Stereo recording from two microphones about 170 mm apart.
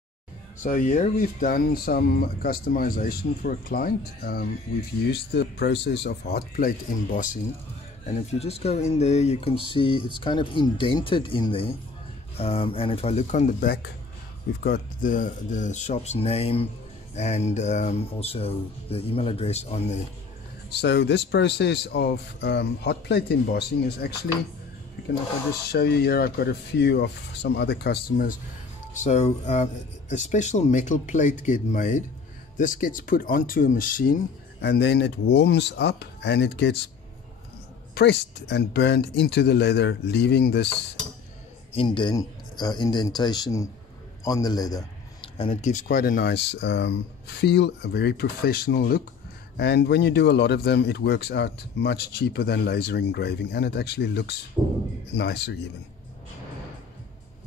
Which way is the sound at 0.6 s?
50° left (ahead or behind).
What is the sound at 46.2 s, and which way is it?
Speech, 85° left.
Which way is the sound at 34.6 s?
80° left.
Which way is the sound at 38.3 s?
75° left (ahead or behind).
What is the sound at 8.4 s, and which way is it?
Speech, 40° left (ahead or behind).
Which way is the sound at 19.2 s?
35° left (ahead or behind).